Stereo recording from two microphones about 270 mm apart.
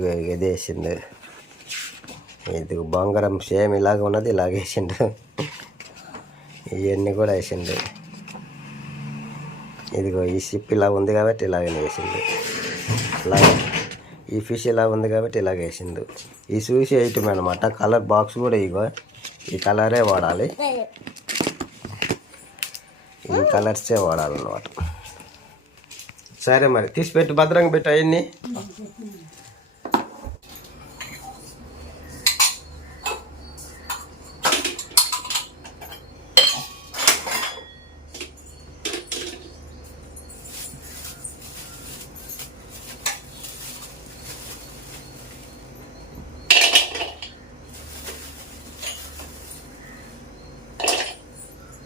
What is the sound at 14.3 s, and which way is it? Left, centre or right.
Speech, centre.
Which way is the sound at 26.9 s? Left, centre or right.
Centre.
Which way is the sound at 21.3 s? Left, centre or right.
Centre.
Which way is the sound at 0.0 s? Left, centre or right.
Centre.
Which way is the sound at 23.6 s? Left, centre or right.
Centre.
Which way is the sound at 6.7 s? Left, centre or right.
Centre.